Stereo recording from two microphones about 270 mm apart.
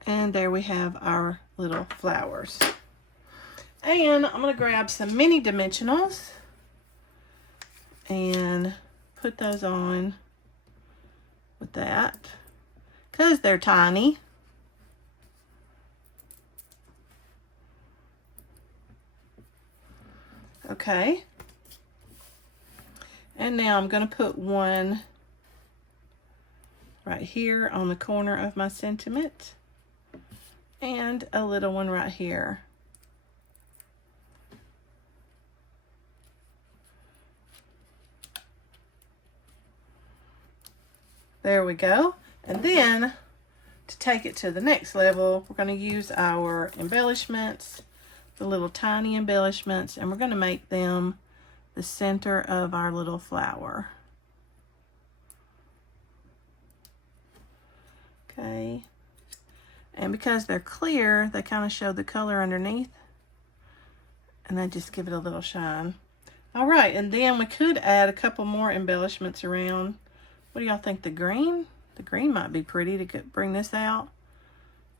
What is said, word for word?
And there we have our little flowers. And I'm going to grab some mini dimensionals and put those on with that because they're tiny. Okay. And now I'm going to put one right here on the corner of my sentiment and a little one right here. There we go. And then to take it to the next level, we're going to use our embellishments, the little tiny embellishments, and we're going to make them the center of our little flower. Okay. And because they're clear, they kind of show the color underneath. And they just give it a little shine. All right, and then we could add a couple more embellishments around. What do y'all think? The green? The green might be pretty to get, bring this out.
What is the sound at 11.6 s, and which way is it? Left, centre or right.
Speech, centre.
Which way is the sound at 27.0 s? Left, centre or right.
Left.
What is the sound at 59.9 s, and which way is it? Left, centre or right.
Speech, centre.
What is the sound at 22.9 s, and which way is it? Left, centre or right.
Speech, centre.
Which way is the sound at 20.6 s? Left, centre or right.
Centre.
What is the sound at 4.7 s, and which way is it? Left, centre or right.
Speech, left.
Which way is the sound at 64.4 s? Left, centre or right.
Centre.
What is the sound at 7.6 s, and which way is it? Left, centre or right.
Speech, centre.